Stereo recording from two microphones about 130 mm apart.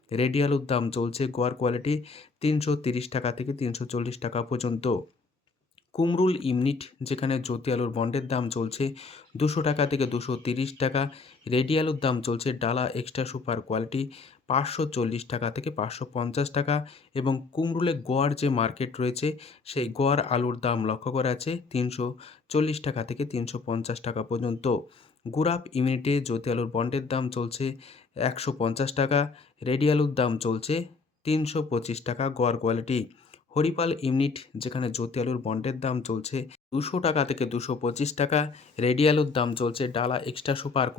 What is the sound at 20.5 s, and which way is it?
Speech, 50° left (ahead or behind).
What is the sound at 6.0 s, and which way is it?
Speech, 45° left (ahead or behind).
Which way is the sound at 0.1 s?
50° left (ahead or behind).